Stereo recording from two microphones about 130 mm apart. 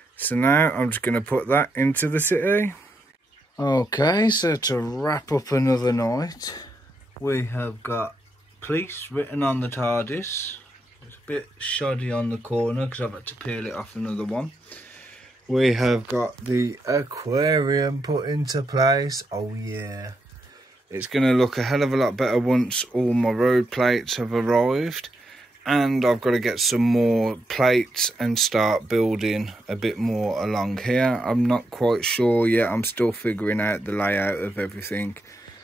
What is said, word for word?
So now I'm just going to put that into the city. Okay, so to wrap up another night, we have got police written on the TARDIS. It's a bit shoddy on the corner because I've had to peel it off another one. We have got the aquarium put into place. Oh yeah. It's going to look a hell of a lot better once all my road plates have arrived. And I've got to get some more plates and start building a bit more along here. I'm not quite sure yet. I'm still figuring out the layout of everything.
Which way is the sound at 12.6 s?
10° left (ahead or behind).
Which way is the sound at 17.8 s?
35° right (ahead or behind).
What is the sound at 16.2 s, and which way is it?
Speech, 20° right (ahead or behind).